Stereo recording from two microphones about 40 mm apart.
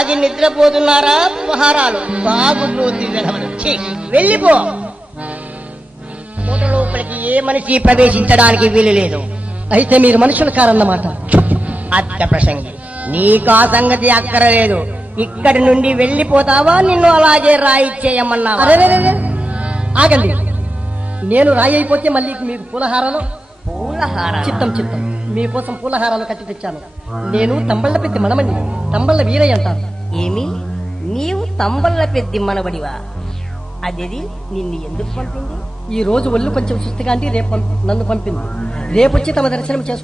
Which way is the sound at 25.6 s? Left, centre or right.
Right.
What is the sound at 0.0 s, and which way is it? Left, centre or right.
Speech, right.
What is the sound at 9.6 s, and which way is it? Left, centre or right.
A man's voice, right.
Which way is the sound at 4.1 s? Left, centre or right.
Right.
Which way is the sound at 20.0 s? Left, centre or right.
Right.